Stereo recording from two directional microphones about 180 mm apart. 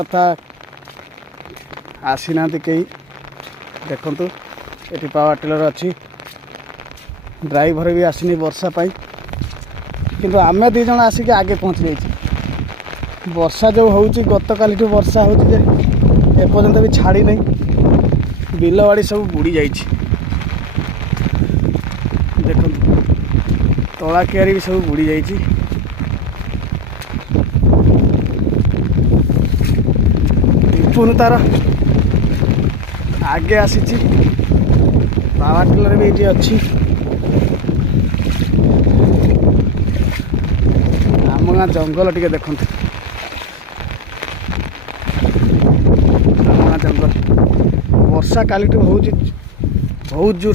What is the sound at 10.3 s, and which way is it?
Speech, 35° right (ahead or behind).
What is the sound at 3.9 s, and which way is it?
Speech, 15° right (ahead or behind).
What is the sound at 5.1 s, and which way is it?
Speech, 15° right (ahead or behind).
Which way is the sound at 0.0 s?
30° right (ahead or behind).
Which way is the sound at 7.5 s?
25° right (ahead or behind).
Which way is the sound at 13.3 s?
30° right (ahead or behind).